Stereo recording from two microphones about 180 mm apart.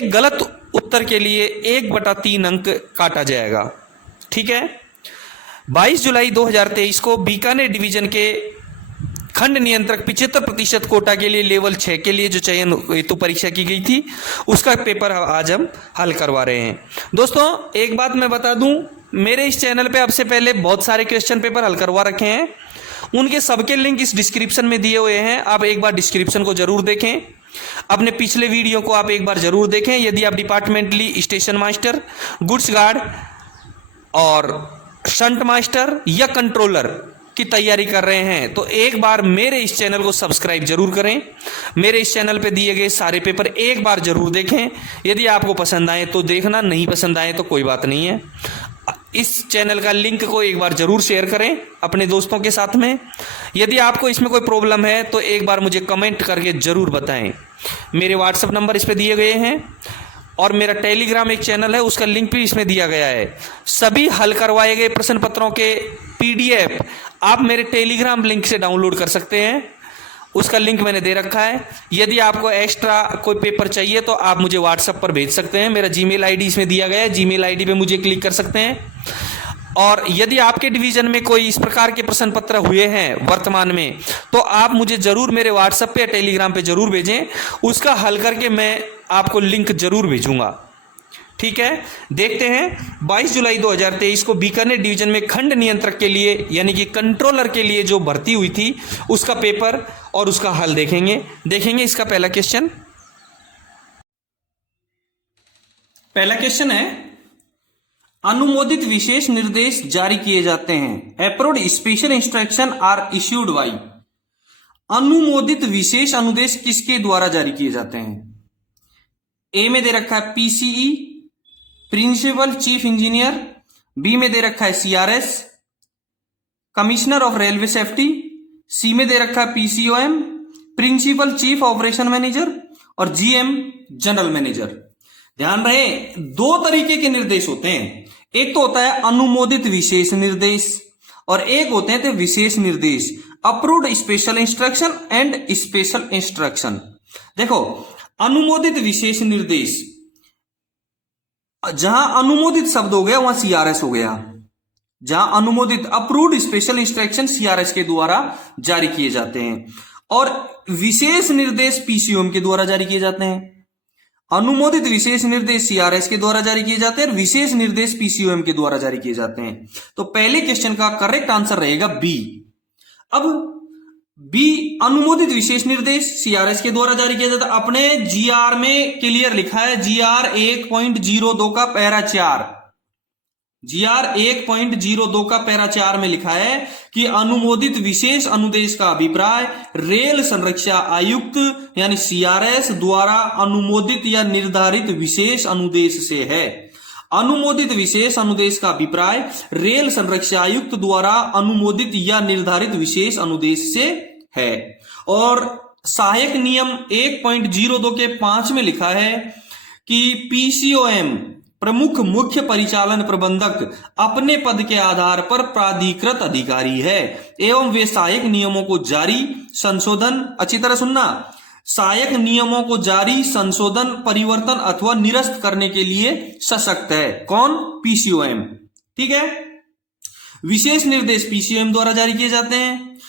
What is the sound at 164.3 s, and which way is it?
A man's voice, 20° right (ahead or behind).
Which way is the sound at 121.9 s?
20° right (ahead or behind).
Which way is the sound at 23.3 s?
50° right (ahead or behind).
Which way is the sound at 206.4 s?
40° right (ahead or behind).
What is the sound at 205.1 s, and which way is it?
Speech, 30° right (ahead or behind).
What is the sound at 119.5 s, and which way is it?
Speech, 25° right (ahead or behind).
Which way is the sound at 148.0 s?
35° right (ahead or behind).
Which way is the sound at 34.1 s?
55° right (ahead or behind).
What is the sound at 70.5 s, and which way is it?
A man's voice, 50° right (ahead or behind).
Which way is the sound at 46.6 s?
50° right (ahead or behind).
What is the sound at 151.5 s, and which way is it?
A man's voice, 20° right (ahead or behind).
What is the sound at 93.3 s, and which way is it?
Speech, 45° right (ahead or behind).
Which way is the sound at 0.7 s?
60° right (ahead or behind).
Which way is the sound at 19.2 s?
55° right (ahead or behind).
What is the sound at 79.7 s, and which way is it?
A man's voice, 50° right (ahead or behind).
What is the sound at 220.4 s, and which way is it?
A man's voice, 20° right (ahead or behind).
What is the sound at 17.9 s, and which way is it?
A man's voice, 50° right (ahead or behind).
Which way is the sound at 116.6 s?
15° right (ahead or behind).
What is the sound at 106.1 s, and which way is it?
A man's voice, 20° right (ahead or behind).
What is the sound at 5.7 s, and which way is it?
A man's voice, 55° right (ahead or behind).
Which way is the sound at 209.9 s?
30° right (ahead or behind).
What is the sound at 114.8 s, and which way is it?
A man's voice, 20° right (ahead or behind).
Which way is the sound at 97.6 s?
45° right (ahead or behind).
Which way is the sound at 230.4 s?
30° right (ahead or behind).